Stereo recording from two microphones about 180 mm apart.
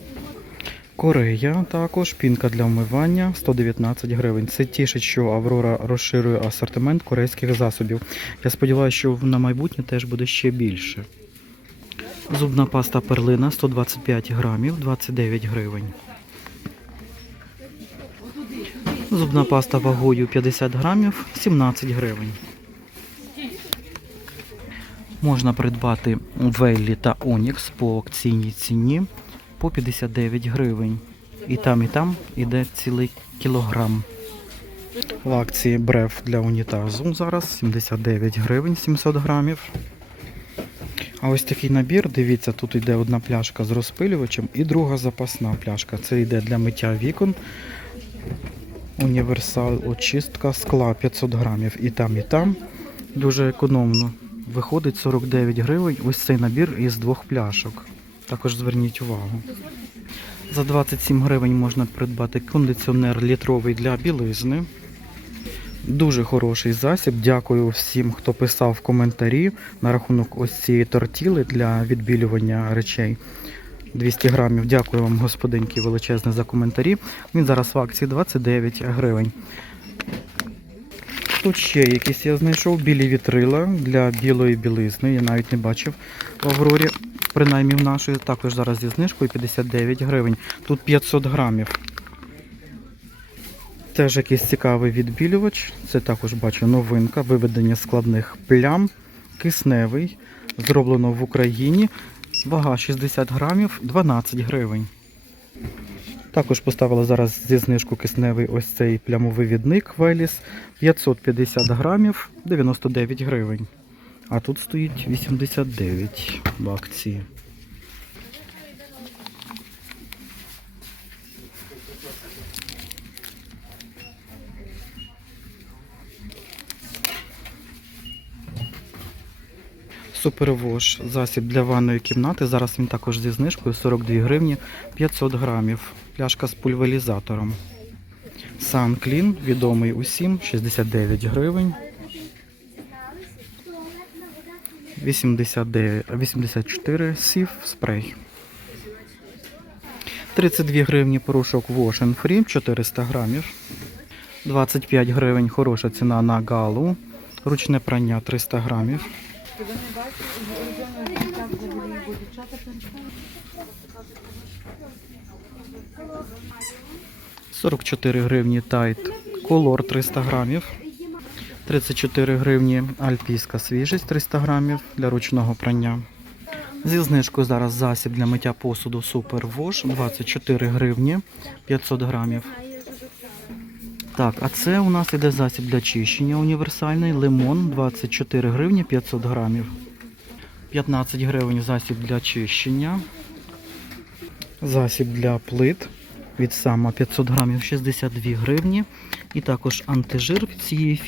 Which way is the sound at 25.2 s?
5° right (ahead or behind).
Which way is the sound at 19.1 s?
5° right (ahead or behind).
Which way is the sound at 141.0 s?
30° right (ahead or behind).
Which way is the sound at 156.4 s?
5° right (ahead or behind).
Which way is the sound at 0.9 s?
5° right (ahead or behind).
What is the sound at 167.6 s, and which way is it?
Speech, centre (ahead or behind).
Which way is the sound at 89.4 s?
10° right (ahead or behind).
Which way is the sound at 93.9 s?
10° right (ahead or behind).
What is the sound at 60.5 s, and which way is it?
Speech, 10° right (ahead or behind).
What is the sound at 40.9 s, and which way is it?
Speech, 5° right (ahead or behind).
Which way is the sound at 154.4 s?
5° right (ahead or behind).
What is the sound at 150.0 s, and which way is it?
Speech, 5° right (ahead or behind).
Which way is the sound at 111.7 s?
10° right (ahead or behind).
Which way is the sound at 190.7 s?
10° right (ahead or behind).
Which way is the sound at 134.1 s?
10° right (ahead or behind).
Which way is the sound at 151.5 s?
Centre (ahead or behind).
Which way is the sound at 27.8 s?
25° left (ahead or behind).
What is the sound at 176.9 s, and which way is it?
Speech, 15° right (ahead or behind).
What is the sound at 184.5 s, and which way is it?
Speech, 10° right (ahead or behind).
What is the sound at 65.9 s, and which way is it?
Speech, 5° right (ahead or behind).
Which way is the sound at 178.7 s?
10° right (ahead or behind).